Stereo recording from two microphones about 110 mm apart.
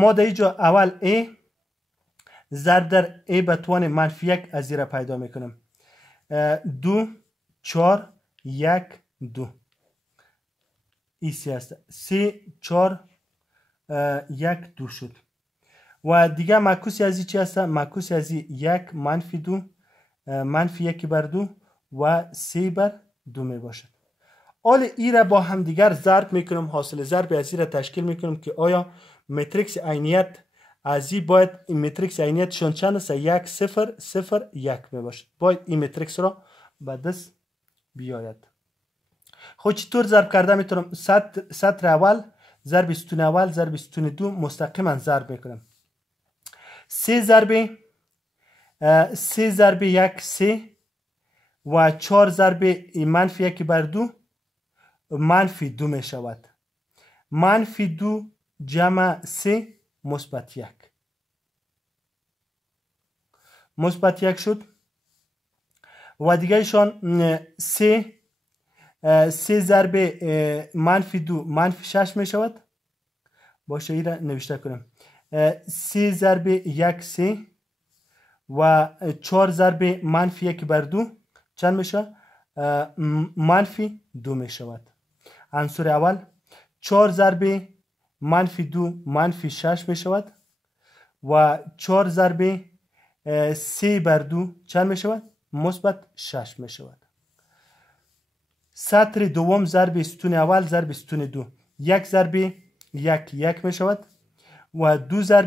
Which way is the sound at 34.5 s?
60° left (ahead or behind).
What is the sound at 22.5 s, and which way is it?
Speech, 40° left (ahead or behind).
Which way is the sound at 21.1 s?
35° left (ahead or behind).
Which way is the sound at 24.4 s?
35° left (ahead or behind).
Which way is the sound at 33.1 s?
60° left (ahead or behind).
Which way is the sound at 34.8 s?
50° left (ahead or behind).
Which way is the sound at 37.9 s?
35° left (ahead or behind).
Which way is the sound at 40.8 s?
Centre (ahead or behind).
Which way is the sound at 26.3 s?
50° left (ahead or behind).